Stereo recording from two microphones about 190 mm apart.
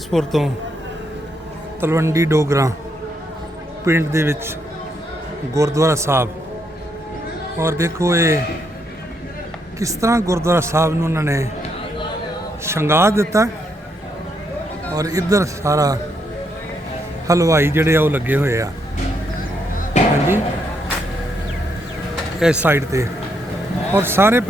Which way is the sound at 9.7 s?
15° right (ahead or behind).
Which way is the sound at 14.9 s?
20° right (ahead or behind).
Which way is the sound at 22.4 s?
5° right (ahead or behind).